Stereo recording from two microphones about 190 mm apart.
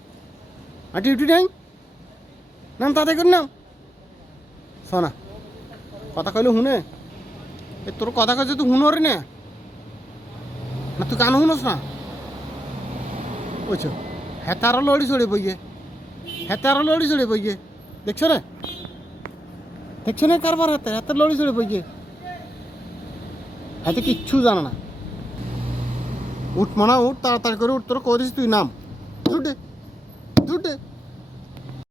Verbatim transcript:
আটি উঠি নাই নাম তাতে করি নাও শোনা কথা কইলে শুনে এ তোর কথা কইছে তুই শুনো রে না না তুই কানো শুনোস না বুঝছো হেতার লড়ি চড়ে বইয়ে হেতার লড়ি চড়ে বইয়ে দেখছো রে দেখছো না কারবার হাতে হাতের লড়ি চড়ে বইয়ে হাতে কিচ্ছু জানে না উঠ মানা উঠ তাড়াতাড়ি করে উঠ তোর করিস তুই নাম উঠে উঠে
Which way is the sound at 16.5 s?
15° left (ahead or behind).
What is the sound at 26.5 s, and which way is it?
Speech, 15° left (ahead or behind).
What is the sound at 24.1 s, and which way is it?
Speech, 5° left (ahead or behind).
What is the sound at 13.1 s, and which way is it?
Vehicle, 40° right (ahead or behind).